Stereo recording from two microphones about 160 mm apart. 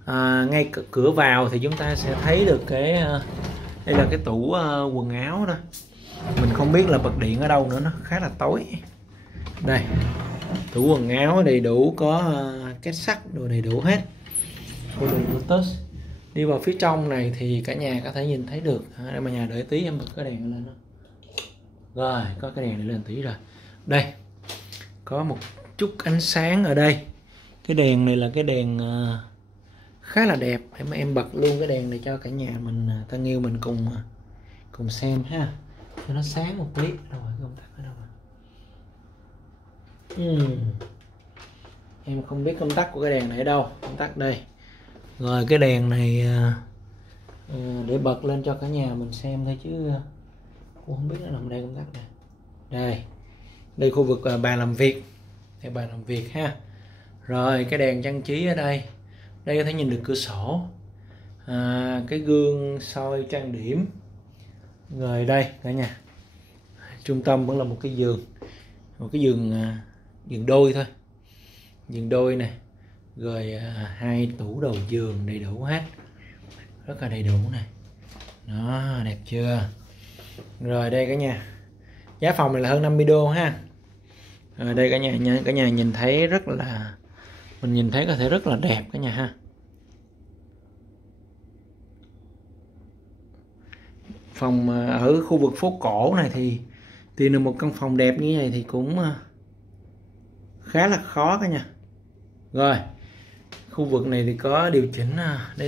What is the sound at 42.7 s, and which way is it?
Speech, 25° left (ahead or behind).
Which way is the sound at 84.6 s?
15° right (ahead or behind).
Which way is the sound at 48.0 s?
30° left (ahead or behind).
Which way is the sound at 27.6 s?
40° right (ahead or behind).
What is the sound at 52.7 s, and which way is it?
Speech, 40° left (ahead or behind).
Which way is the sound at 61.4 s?
5° right (ahead or behind).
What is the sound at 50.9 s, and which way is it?
Speech, 45° left (ahead or behind).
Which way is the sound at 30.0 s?
25° right (ahead or behind).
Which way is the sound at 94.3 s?
Centre (ahead or behind).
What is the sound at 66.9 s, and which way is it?
Speech, 10° right (ahead or behind).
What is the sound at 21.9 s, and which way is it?
Speech, 10° left (ahead or behind).